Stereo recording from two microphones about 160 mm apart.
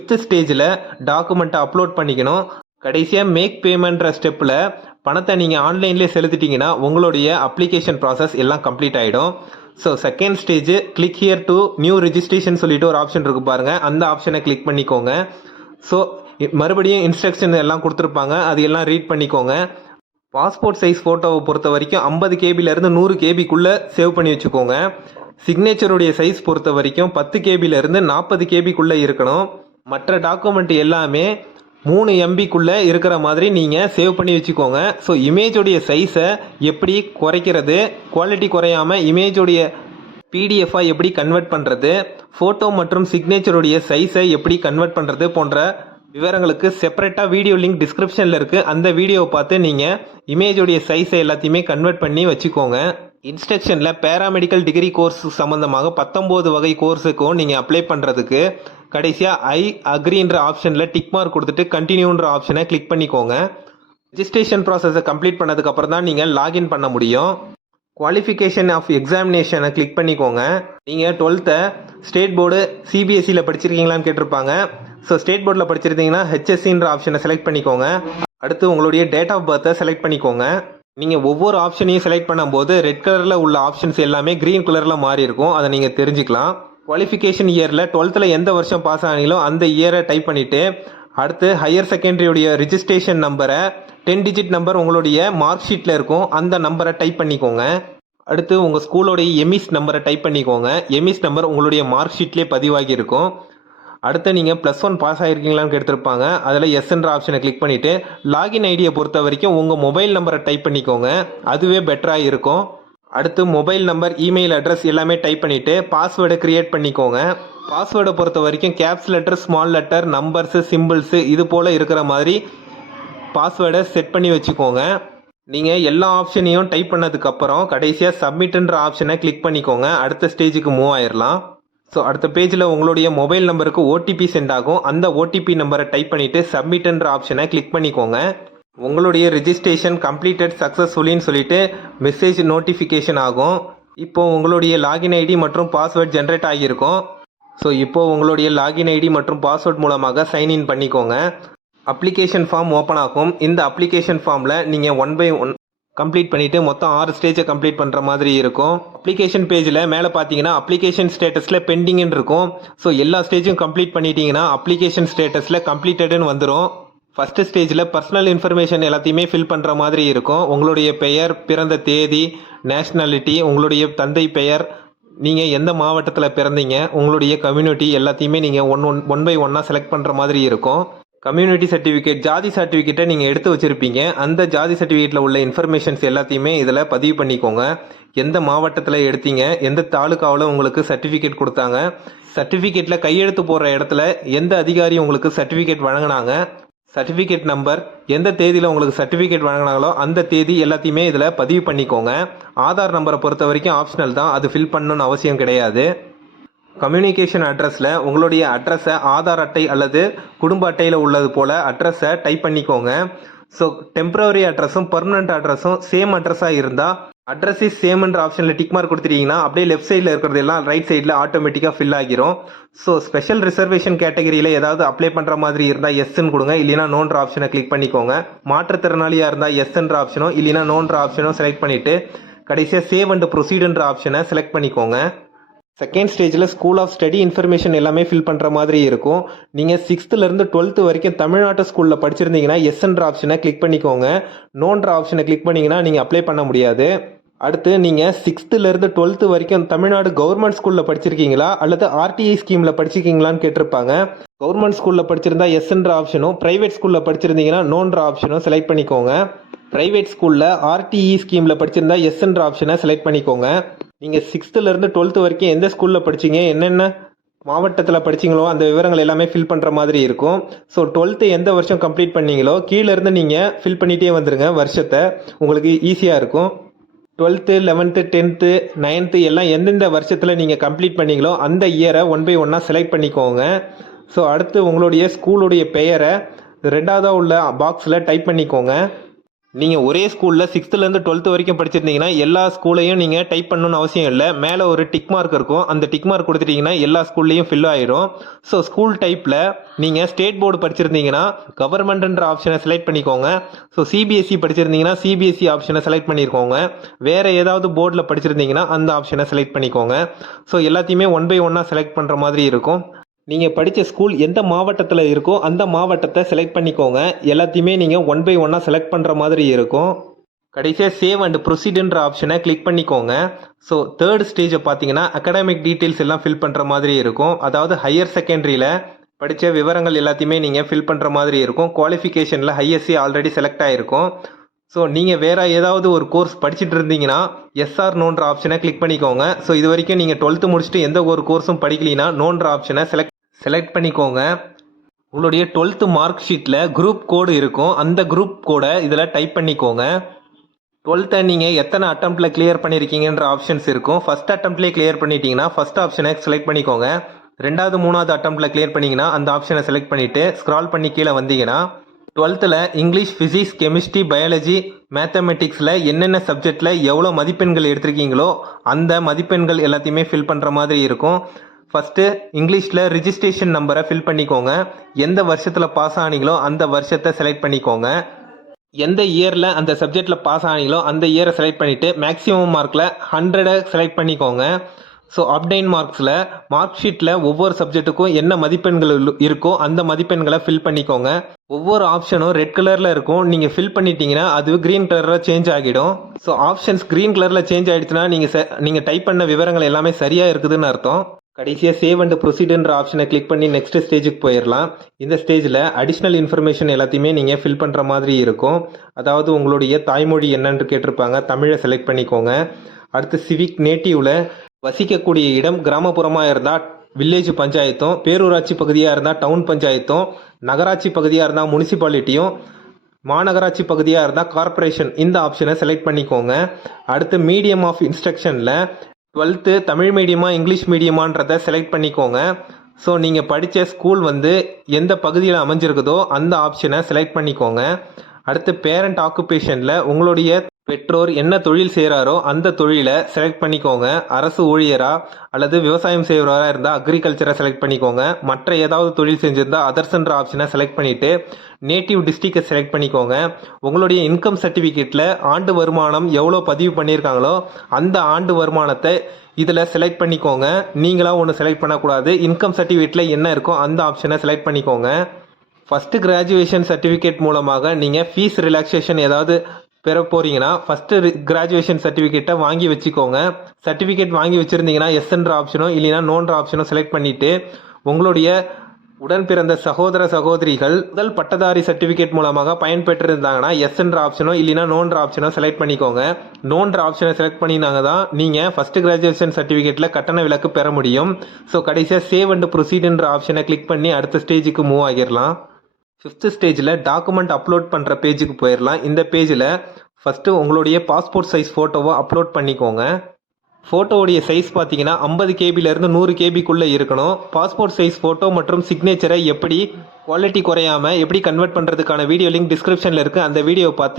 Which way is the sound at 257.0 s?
40° right (ahead or behind).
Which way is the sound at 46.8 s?
40° right (ahead or behind).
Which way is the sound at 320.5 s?
35° right (ahead or behind).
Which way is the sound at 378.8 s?
40° right (ahead or behind).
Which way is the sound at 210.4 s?
25° right (ahead or behind).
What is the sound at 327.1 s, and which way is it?
A man's voice, 25° right (ahead or behind).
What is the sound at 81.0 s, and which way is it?
Speech, 40° right (ahead or behind).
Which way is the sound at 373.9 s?
25° right (ahead or behind).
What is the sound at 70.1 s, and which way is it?
Speech, 25° right (ahead or behind).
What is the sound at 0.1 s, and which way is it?
Speech, 30° right (ahead or behind).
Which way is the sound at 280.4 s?
40° right (ahead or behind).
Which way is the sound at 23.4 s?
30° right (ahead or behind).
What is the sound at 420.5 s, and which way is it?
A man's voice, 30° right (ahead or behind).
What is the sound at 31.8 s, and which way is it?
Speech, 25° right (ahead or behind).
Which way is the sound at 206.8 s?
20° right (ahead or behind).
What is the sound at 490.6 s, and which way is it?
Speech, 35° right (ahead or behind).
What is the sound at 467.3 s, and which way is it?
A man's voice, 35° right (ahead or behind).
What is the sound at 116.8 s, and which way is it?
A man's voice, 30° right (ahead or behind).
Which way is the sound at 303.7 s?
40° right (ahead or behind).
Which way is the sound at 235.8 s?
35° right (ahead or behind).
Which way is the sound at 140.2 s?
25° right (ahead or behind).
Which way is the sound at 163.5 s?
40° right (ahead or behind).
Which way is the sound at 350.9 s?
30° right (ahead or behind).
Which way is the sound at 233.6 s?
30° right (ahead or behind).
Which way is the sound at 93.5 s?
30° right (ahead or behind).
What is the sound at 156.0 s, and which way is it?
A man's voice, 45° right (ahead or behind).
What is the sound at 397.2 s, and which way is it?
Speech, 30° right (ahead or behind).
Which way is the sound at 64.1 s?
35° right (ahead or behind).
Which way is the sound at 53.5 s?
50° right (ahead or behind).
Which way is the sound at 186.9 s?
30° right (ahead or behind).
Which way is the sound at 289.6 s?
45° right (ahead or behind).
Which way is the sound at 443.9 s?
35° right (ahead or behind).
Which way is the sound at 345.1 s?
35° right (ahead or behind).